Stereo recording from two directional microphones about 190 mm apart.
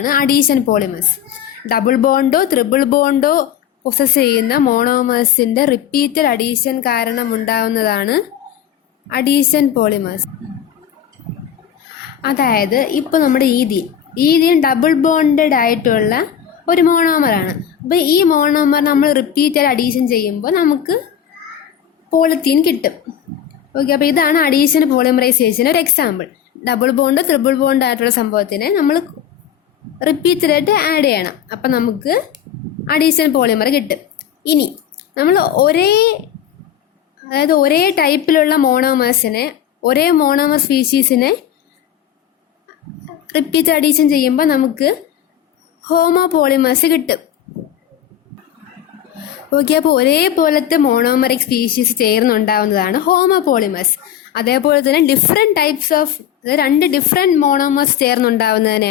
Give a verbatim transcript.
Addition polymers. Double ബോണ്ടോ triple ബോണ്ടോ possess ചെയ്യുന്ന മോണോമേഴ്സിന്റെ repeated addition കാരണം ഉണ്ടാവുന്നതാണ് അഡീഷൻ പോളിമേഴ്സ്. അതായത് ഇപ്പോൾ നമ്മുടെ ഈഥീൻ ഈഥീൻ ഡബിൾ ബോണ്ടഡ് ആയിട്ടുള്ള ഒരു മോണോമറാണ്. അപ്പോൾ ഈ മോണോമർ നമ്മൾ റിപ്പീറ്റഡ് അഡീഷൻ ചെയ്യുമ്പോൾ നമുക്ക് പോളിത്തീൻ കിട്ടും. ഓക്കെ, അപ്പോൾ ഇതാണ് അഡീഷൻ പോളിമറൈസേഷൻ ഒരു example. Double bond triple bond ആയിട്ടുള്ള സംഭവത്തിനെ നമ്മൾ റിപ്പീറ്റഡ് ആയിട്ട് ആഡ് ചെയ്യണം, അപ്പം നമുക്ക് അഡീഷൻ പോളിമർ കിട്ടും. ഇനി നമ്മൾ ഒരേ അതായത് ഒരേ ടൈപ്പിലുള്ള മോണോമേഴ്സിനെ ഒരേ മോണോമർ സ്പീഷീസിനെ റിപ്പീറ്റ് അഡീഷൻ ചെയ്യുമ്പോൾ നമുക്ക് ഹോമോ പോളിമേഴ്സ് കിട്ടും. ഓക്കെ, അപ്പോൾ ഒരേപോലത്തെ മോണോമറിക് സ്പീഷീസ് ചേർന്നുണ്ടാവുന്നതാണ് ഹോമോ പോളിമേഴ്സ്. അതേപോലെ തന്നെ ഡിഫറെൻറ്റ് ടൈപ്സ് ഓഫ് രണ്ട് ഡിഫറെൻറ്റ് മോണോമേഴ്സ് ചേർന്നുണ്ടാവുന്നതിനെ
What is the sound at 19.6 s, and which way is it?
A woman's voice, 50° left (ahead or behind).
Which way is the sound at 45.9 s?
50° left (ahead or behind).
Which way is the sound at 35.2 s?
50° left (ahead or behind).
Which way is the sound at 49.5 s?
60° left (ahead or behind).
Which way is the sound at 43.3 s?
60° left (ahead or behind).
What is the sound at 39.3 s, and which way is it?
A woman's voice, 55° left (ahead or behind).